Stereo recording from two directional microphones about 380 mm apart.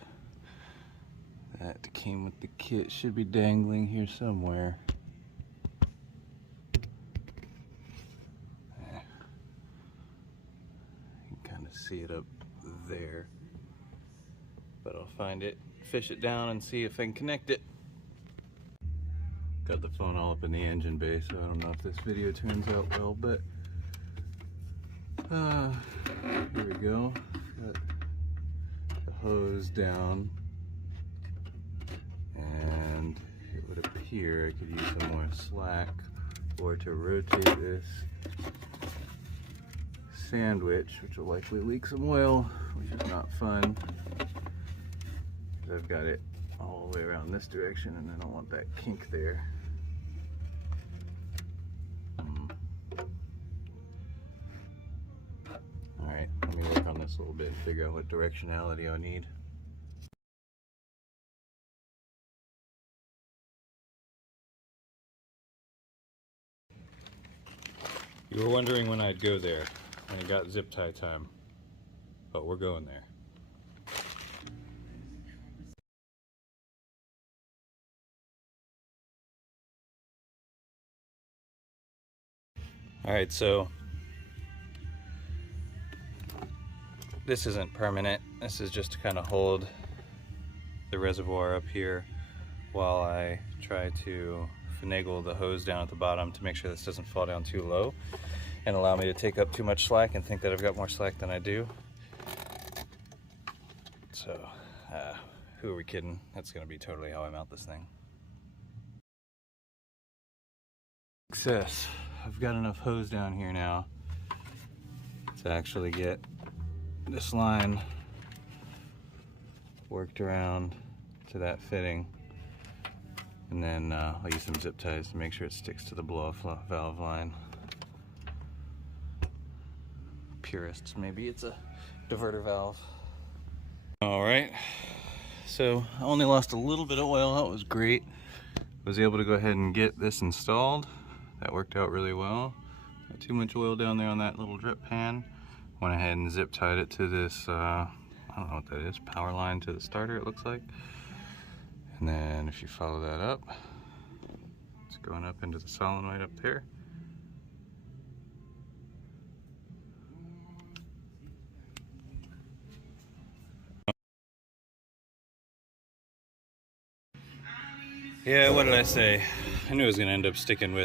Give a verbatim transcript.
that came with the kit. Should be dangling here somewhere. You can kind of see it up there, but I'll find it, fish it down, and see if I can connect it. Got the phone all up in the engine bay, so I don't know if this video turns out well, but uh, here we go. Got the hose down, and it would appear I could use some more slack or to rotate this sandwich, which will likely leak some oil, which is not fun. I've got it all the way around this direction, and I don't want that kink there. Um, all right, let me work on this a little bit and figure out what directionality I need. You were wondering when I'd go there, when it got zip tie time, but we're going there. All right, so this isn't permanent. This is just to kind of hold the reservoir up here while I try to finagle the hose down at the bottom to make sure this doesn't fall down too low and allow me to take up too much slack and think that I've got more slack than I do. So, uh, who are we kidding? That's gonna be totally how I mount this thing. Success. I've got enough hose down here now to actually get this line worked around to that fitting, and then uh, I'll use some zip ties to make sure it sticks to the blow-off valve line. Purists, maybe it's a diverter valve. All right, so I only lost a little bit of oil. That was great. I was able to go ahead and get this installed. That worked out really well. Got too much oil down there on that little drip pan. Went ahead and zip tied it to this, uh, I don't know what that is, power line to the starter, it looks like. And then if you follow that up, it's going up into the solenoid up there. Yeah, what did I say? I knew I was gonna end up sticking with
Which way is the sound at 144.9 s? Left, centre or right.
Centre.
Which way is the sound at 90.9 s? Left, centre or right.
Centre.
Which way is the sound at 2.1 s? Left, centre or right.
Right.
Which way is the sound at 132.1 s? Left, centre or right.
Centre.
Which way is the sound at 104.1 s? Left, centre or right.
Centre.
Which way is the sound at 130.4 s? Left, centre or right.
Centre.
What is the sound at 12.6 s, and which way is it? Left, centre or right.
Music, centre.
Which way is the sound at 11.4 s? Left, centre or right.
Centre.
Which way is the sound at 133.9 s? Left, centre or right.
Centre.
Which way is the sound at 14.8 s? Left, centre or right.
Centre.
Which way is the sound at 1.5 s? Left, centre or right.
Centre.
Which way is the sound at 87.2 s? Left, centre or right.
Centre.